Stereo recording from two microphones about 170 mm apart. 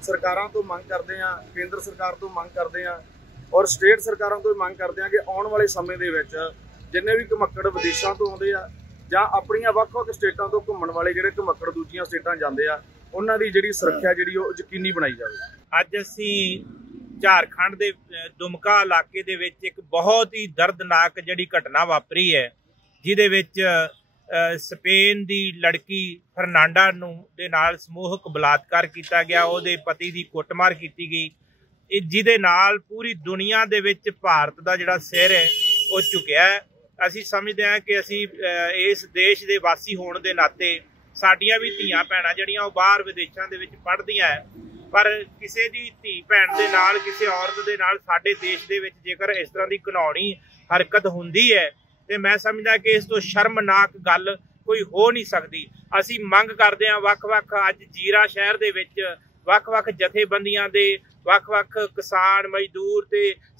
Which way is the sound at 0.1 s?
10° left (ahead or behind).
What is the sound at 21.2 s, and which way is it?
Speech, 5° left (ahead or behind).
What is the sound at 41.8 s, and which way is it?
Speech, 5° left (ahead or behind).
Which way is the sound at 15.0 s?
5° left (ahead or behind).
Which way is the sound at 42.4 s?
5° left (ahead or behind).